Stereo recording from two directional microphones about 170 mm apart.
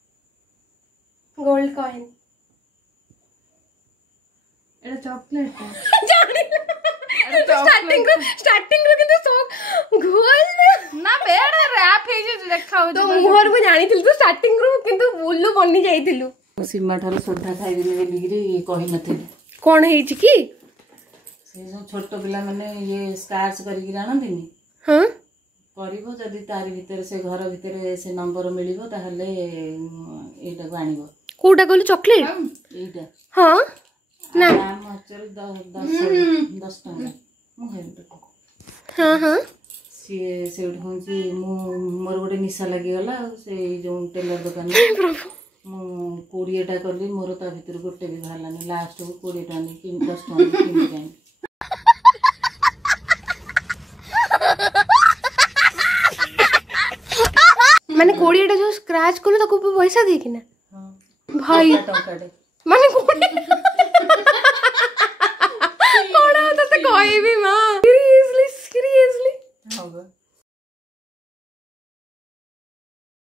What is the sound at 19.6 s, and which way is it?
Speech, 10° right (ahead or behind).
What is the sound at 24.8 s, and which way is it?
A woman's voice, 5° right (ahead or behind).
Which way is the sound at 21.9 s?
15° right (ahead or behind).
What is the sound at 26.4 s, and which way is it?
A woman's voice, 20° right (ahead or behind).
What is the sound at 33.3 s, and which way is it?
Speech, 10° left (ahead or behind).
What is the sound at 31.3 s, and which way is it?
A woman's voice, centre (ahead or behind).